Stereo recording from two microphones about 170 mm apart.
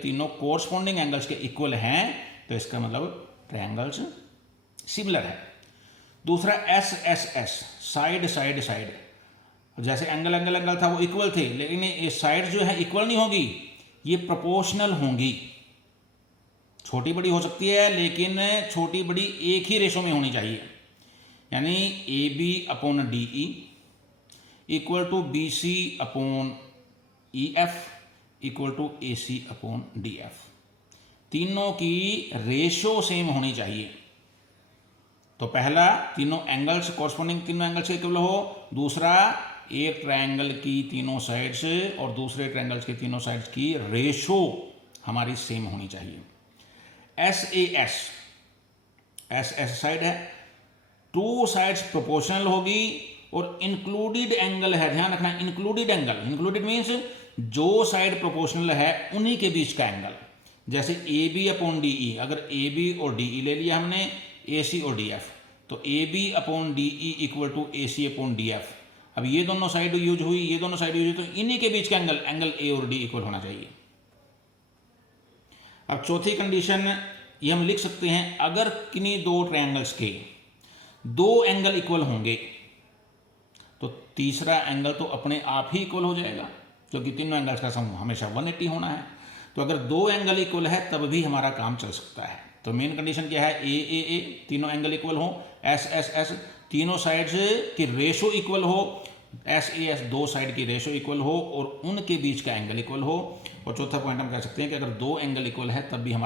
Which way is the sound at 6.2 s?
45° left (ahead or behind).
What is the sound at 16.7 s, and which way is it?
Speech, 40° left (ahead or behind).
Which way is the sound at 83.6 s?
40° left (ahead or behind).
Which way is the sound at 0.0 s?
40° left (ahead or behind).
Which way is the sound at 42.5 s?
40° left (ahead or behind).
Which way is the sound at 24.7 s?
40° left (ahead or behind).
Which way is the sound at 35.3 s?
40° left (ahead or behind).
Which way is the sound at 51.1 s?
40° left (ahead or behind).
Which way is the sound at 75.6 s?
40° left (ahead or behind).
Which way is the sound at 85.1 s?
40° left (ahead or behind).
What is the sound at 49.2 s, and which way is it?
Speech, 40° left (ahead or behind).